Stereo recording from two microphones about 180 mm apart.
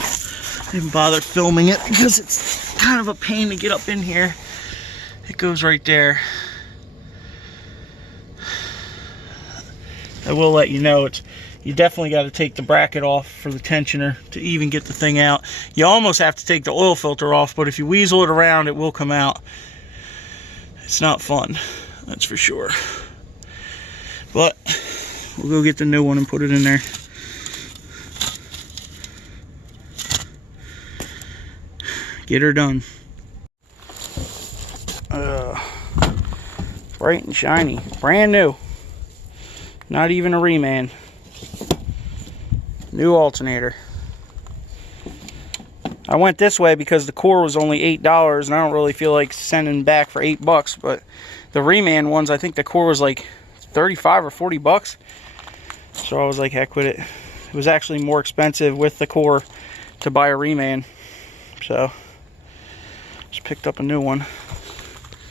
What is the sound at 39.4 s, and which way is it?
Speech, 35° left (ahead or behind).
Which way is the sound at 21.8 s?
35° left (ahead or behind).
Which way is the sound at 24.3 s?
55° left (ahead or behind).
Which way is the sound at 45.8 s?
30° left (ahead or behind).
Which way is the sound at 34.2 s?
20° left (ahead or behind).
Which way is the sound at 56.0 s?
40° left (ahead or behind).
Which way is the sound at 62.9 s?
40° left (ahead or behind).